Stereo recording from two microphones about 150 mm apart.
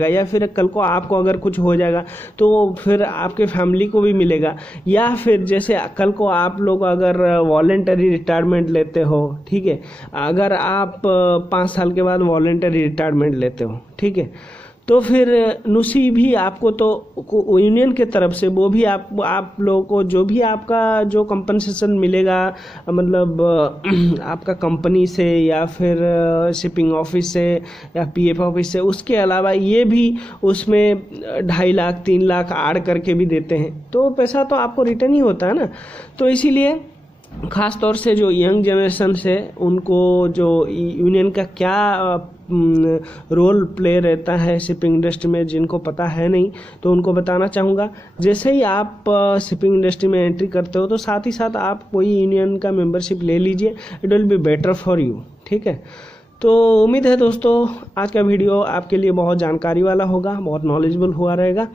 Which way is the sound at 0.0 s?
20° left (ahead or behind).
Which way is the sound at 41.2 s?
5° left (ahead or behind).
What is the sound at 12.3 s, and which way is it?
A man's voice, 25° left (ahead or behind).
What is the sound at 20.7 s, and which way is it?
A man's voice, 10° left (ahead or behind).